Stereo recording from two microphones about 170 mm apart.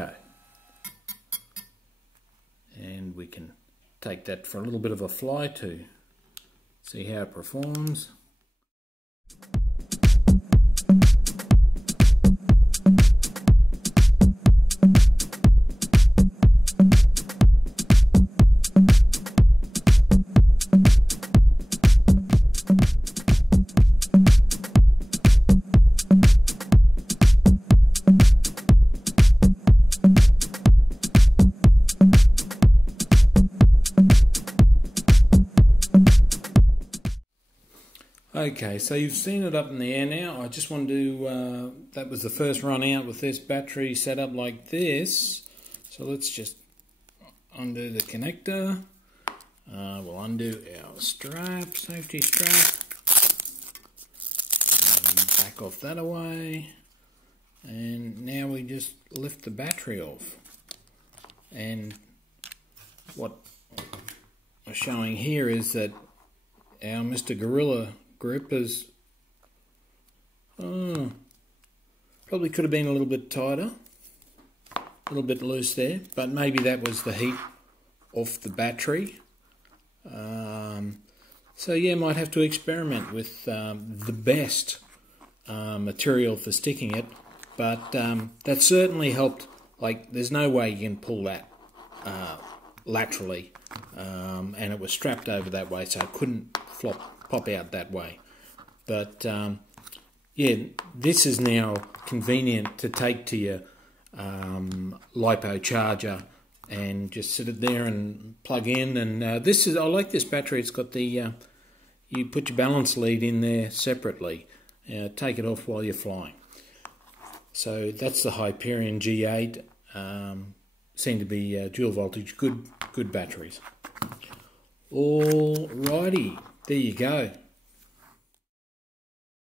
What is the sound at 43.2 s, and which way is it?
Speech, 10° left (ahead or behind).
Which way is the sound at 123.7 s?
5° right (ahead or behind).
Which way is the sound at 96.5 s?
25° left (ahead or behind).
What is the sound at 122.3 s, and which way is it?
A man's voice, 15° left (ahead or behind).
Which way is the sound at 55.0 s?
10° right (ahead or behind).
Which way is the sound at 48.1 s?
15° left (ahead or behind).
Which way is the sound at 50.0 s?
Centre (ahead or behind).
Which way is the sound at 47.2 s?
15° left (ahead or behind).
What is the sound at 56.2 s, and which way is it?
Speech, 10° left (ahead or behind).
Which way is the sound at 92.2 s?
20° left (ahead or behind).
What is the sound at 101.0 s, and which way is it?
Speech, centre (ahead or behind).